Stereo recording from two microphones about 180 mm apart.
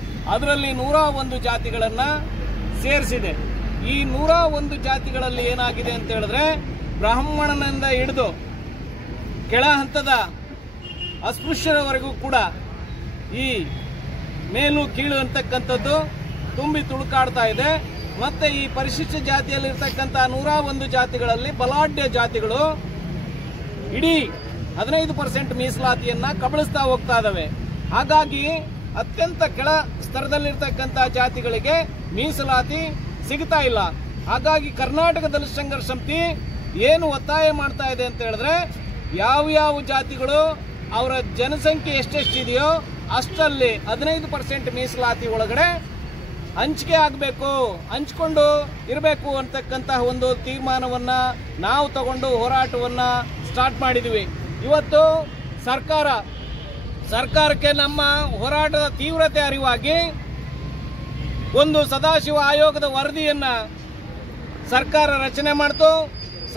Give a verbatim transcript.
ಅದರಲ್ಲಿ ನೂರ ಒಂದು ಜಾತಿಗಳನ್ನ ಸೇರಿಸಿದೆ. ಈ ನೂರ ಒಂದು ಜಾತಿಗಳಲ್ಲಿ ಏನಾಗಿದೆ ಅಂತ ಹೇಳಿದ್ರೆ, ಬ್ರಾಹ್ಮಣನಿಂದ ಹಿಡಿದು ಕೆಳ ಹಂತದ ಅಸ್ಪೃಶ್ಯರವರೆಗೂ ಕೂಡ ಈ ಮೇಲು ಕೀಳು ಅಂತಕ್ಕಂಥದ್ದು ತುಂಬಿ ತುಳುಕಾಡ್ತಾ ಇದೆ. ಮತ್ತೆ ಈ ಪರಿಶಿಷ್ಟ ಜಾತಿಯಲ್ಲಿರ್ತಕ್ಕಂಥ ನೂರ ಒಂದು ಜಾತಿಗಳಲ್ಲಿ ಬಲಾಢ್ಯ ಜಾತಿಗಳು ಇಡೀ ಹದಿನೈದು ಪರ್ಸೆಂಟ್ ಮೀಸಲಾತಿಯನ್ನ ಕಬಳಿಸ್ತಾ ಹೋಗ್ತಾ ಇದಾವೆ. ಹಾಗಾಗಿ ಅತ್ಯಂತ ಕೆಳ ಸ್ತರದಲ್ಲಿರ್ತಕ್ಕಂಥ ಜಾತಿಗಳಿಗೆ ಮೀಸಲಾತಿ ಸಿಗ್ತಾ ಇಲ್ಲ. ಹಾಗಾಗಿ ಕರ್ನಾಟಕ ದಲಿತ ಸಂಘರ್ಷ ಸಮಿತಿ ಏನು ಒತ್ತಾಯ ಮಾಡ್ತಾ ಇದೆ ಅಂತ ಹೇಳಿದ್ರೆ, ಯಾವ ಯಾವ ಜಾತಿಗಳು ಅವರ ಜನಸಂಖ್ಯೆ ಎಷ್ಟೆಷ್ಟಿದೆಯೋ ಅಷ್ಟರಲ್ಲಿ ಹದಿನೈದು ಪರ್ಸೆಂಟ್ ಮೀಸಲಾತಿ ಒಳಗಡೆ ಹಂಚಿಕೆ ಆಗಬೇಕು, ಹಂಚಿಕೊಂಡು ಇರಬೇಕು ಅಂತಕ್ಕಂತಹ ಒಂದು ತೀರ್ಮಾನವನ್ನ ನಾವು ತಗೊಂಡು ಹೋರಾಟವನ್ನ ಸ್ಟಾರ್ಟ್ ಮಾಡಿದ್ವಿ. ಇವತ್ತು ಸರ್ಕಾರ ಸರ್ಕಾರಕ್ಕೆ ನಮ್ಮ ಹೋರಾಟದ ತೀವ್ರತೆ ಅರಿವಾಗಿ ಒಂದು ಸದಾಶಿವ ಆಯೋಗದ ವರದಿಯನ್ನ ಸರ್ಕಾರ ರಚನೆ ಮಾಡ್ತು.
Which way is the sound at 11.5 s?
35° left (ahead or behind).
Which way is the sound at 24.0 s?
35° left (ahead or behind).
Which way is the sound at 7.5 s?
35° left (ahead or behind).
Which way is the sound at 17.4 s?
35° left (ahead or behind).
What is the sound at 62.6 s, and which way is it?
Speech, 10° left (ahead or behind).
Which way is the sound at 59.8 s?
35° left (ahead or behind).